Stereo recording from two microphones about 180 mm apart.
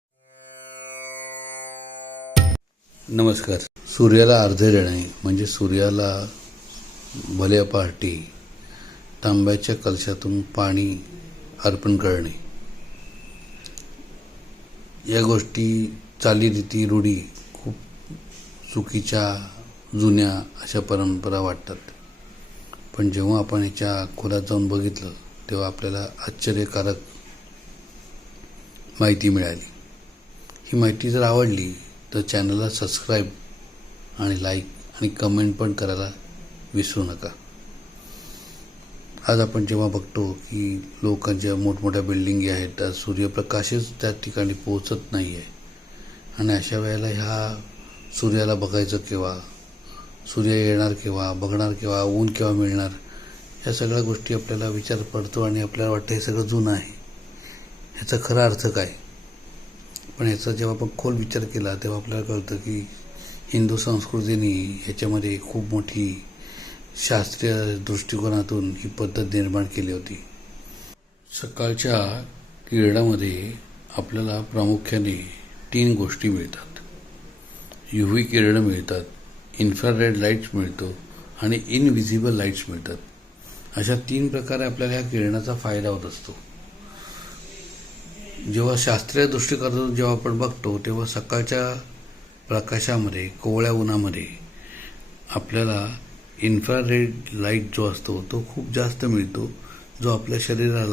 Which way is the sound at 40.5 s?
20° right (ahead or behind).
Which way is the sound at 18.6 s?
20° right (ahead or behind).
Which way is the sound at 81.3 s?
10° right (ahead or behind).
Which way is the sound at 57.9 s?
15° right (ahead or behind).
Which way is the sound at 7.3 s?
20° right (ahead or behind).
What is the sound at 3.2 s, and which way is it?
Speech, 15° right (ahead or behind).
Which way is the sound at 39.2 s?
20° right (ahead or behind).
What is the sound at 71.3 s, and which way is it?
Speech, 10° right (ahead or behind).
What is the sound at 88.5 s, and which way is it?
A man's voice, 20° right (ahead or behind).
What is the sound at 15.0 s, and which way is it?
Speech, 20° right (ahead or behind).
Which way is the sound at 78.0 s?
10° right (ahead or behind).